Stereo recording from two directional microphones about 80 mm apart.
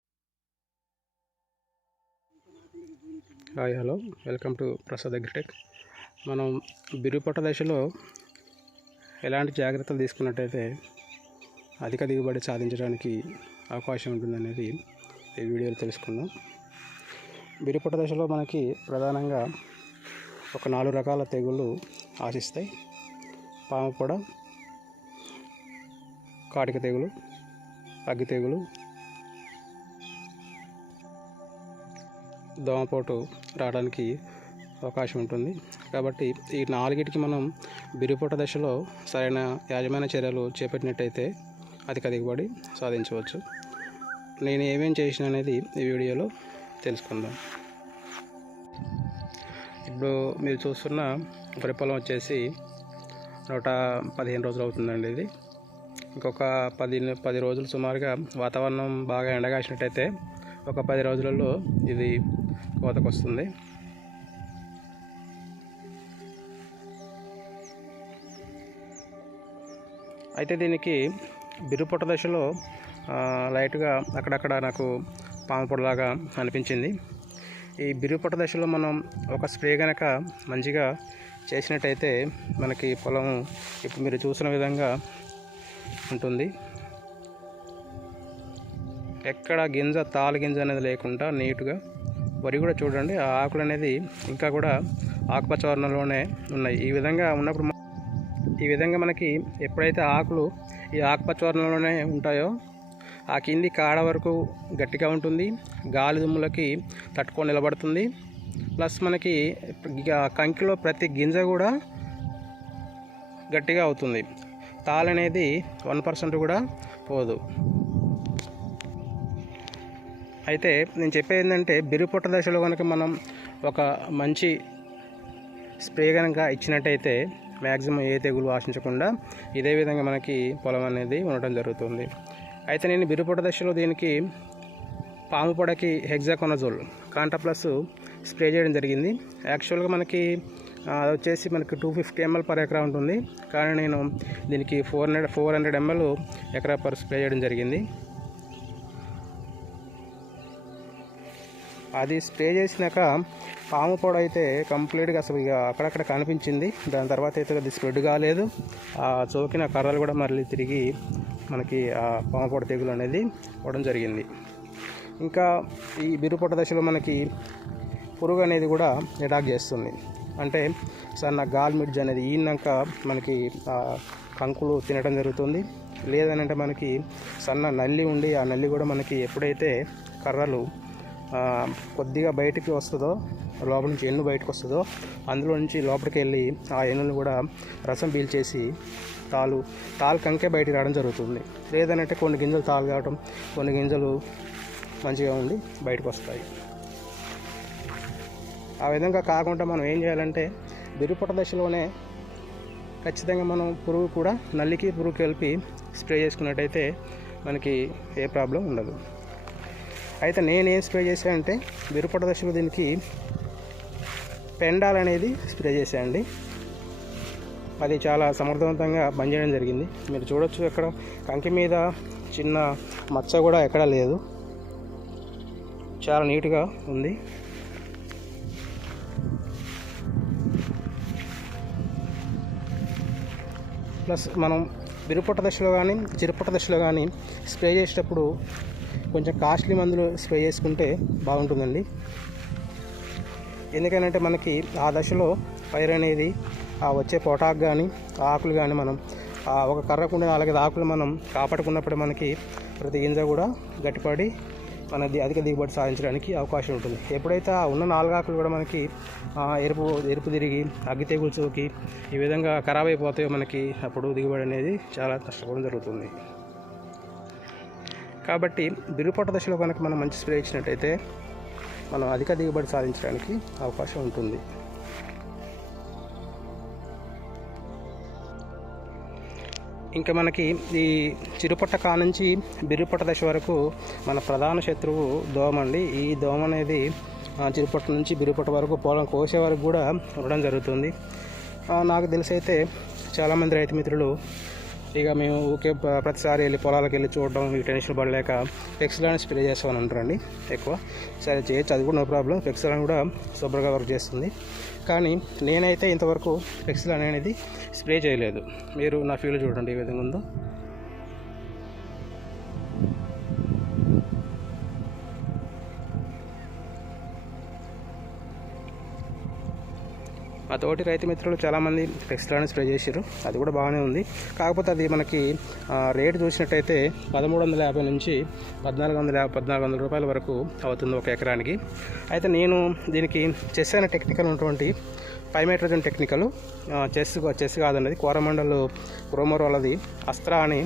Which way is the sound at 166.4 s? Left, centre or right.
Left.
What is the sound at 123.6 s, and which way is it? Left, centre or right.
Speech, left.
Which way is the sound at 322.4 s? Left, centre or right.
Left.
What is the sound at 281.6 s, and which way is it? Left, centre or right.
Speech, left.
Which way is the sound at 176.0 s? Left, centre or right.
Left.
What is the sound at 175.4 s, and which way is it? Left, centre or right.
Speech, left.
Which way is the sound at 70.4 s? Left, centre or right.
Centre.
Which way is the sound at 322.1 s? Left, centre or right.
Left.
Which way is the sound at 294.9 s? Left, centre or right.
Left.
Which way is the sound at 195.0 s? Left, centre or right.
Left.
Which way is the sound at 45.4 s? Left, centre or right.
Centre.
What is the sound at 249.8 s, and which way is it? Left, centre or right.
Speech, left.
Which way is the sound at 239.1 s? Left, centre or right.
Left.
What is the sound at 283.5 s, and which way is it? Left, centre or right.
Speech, left.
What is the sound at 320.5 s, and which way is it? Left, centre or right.
Speech, centre.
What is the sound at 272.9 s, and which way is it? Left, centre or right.
Speech, left.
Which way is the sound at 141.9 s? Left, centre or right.
Left.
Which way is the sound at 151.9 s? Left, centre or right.
Left.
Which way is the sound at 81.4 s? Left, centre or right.
Left.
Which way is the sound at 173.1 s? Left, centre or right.
Left.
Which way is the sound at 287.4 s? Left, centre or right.
Left.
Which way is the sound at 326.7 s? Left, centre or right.
Left.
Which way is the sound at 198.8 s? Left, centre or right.
Left.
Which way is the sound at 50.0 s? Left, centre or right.
Left.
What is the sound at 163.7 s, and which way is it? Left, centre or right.
Speech, centre.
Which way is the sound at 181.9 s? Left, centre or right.
Left.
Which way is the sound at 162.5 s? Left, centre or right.
Left.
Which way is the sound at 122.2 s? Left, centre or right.
Left.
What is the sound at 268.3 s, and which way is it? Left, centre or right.
Speech, centre.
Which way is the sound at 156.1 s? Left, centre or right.
Left.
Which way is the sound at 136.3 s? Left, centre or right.
Left.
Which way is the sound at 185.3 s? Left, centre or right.
Left.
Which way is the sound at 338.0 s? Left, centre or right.
Left.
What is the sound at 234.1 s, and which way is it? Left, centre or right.
Speech, left.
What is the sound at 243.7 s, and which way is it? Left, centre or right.
Speech, left.